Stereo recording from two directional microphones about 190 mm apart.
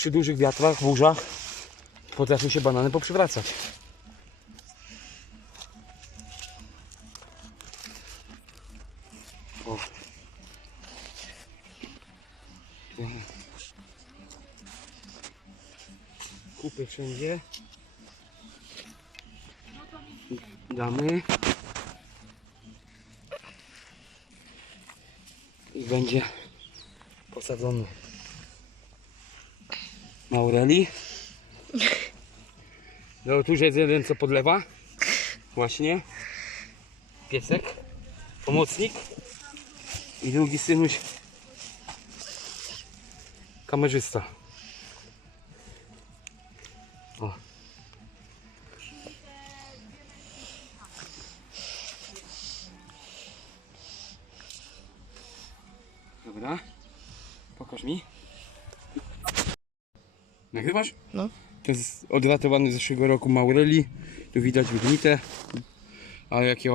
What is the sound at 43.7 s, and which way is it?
Speech, 25° left (ahead or behind).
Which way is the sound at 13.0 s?
35° left (ahead or behind).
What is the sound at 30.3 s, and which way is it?
Speech, 50° left (ahead or behind).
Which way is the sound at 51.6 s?
Centre (ahead or behind).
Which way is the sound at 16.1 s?
40° left (ahead or behind).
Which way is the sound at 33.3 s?
50° left (ahead or behind).